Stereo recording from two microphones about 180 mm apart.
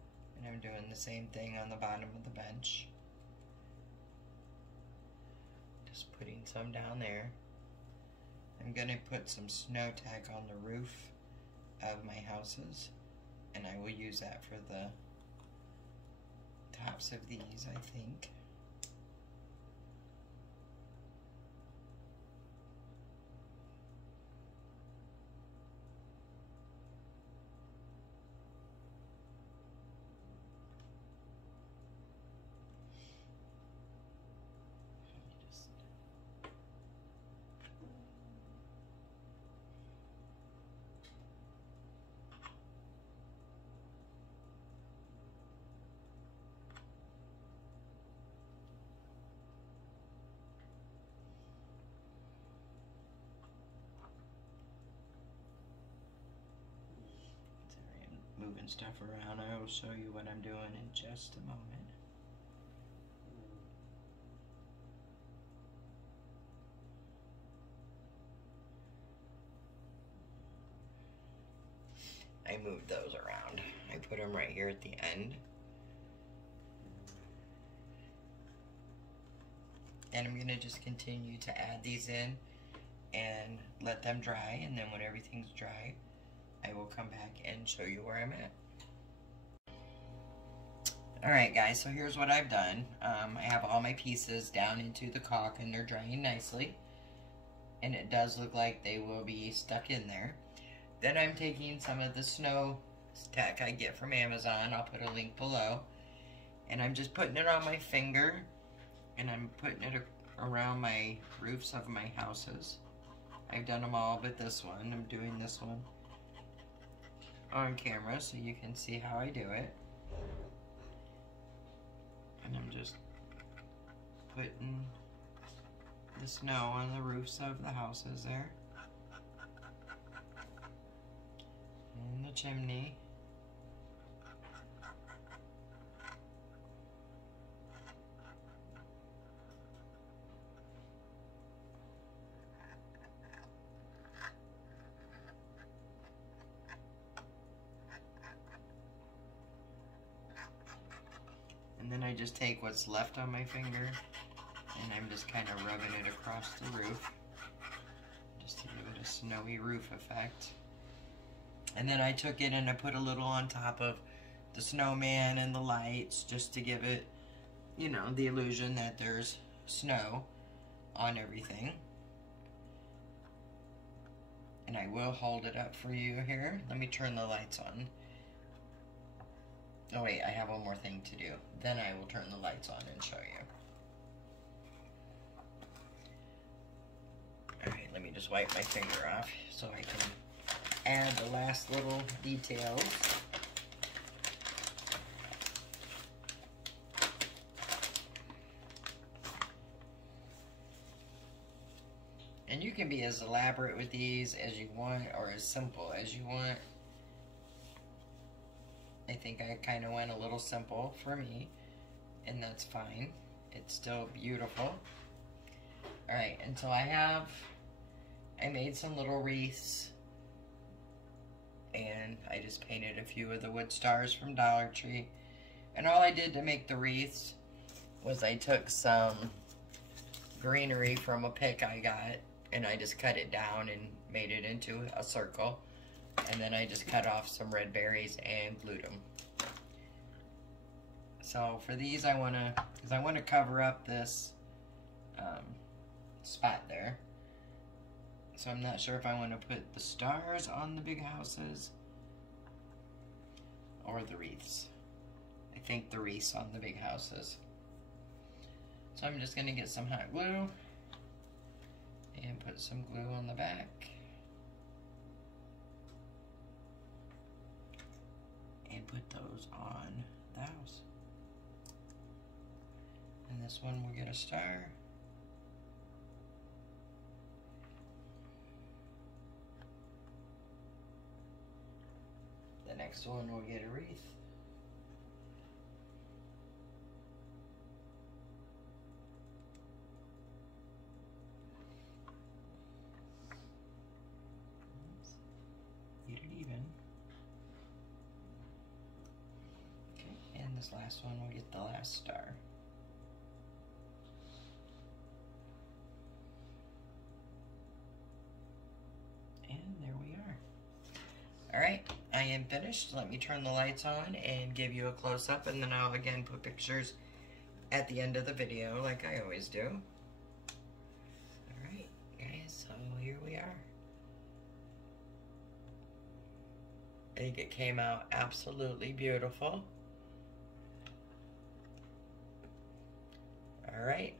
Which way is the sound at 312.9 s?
50° right (ahead or behind).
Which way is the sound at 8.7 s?
45° right (ahead or behind).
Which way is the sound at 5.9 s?
45° right (ahead or behind).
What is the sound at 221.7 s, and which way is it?
Speech, 55° right (ahead or behind).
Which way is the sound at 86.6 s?
40° right (ahead or behind).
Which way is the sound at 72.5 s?
50° right (ahead or behind).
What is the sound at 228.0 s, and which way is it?
Speech, 35° right (ahead or behind).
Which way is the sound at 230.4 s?
40° right (ahead or behind).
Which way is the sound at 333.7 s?
45° right (ahead or behind).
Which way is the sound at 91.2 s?
45° right (ahead or behind).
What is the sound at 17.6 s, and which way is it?
Speech, 40° right (ahead or behind).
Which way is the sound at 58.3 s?
35° right (ahead or behind).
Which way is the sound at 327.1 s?
45° right (ahead or behind).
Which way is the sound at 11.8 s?
40° right (ahead or behind).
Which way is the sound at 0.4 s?
45° right (ahead or behind).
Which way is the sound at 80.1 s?
45° right (ahead or behind).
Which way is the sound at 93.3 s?
40° right (ahead or behind).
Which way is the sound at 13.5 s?
40° right (ahead or behind).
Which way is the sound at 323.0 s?
50° right (ahead or behind).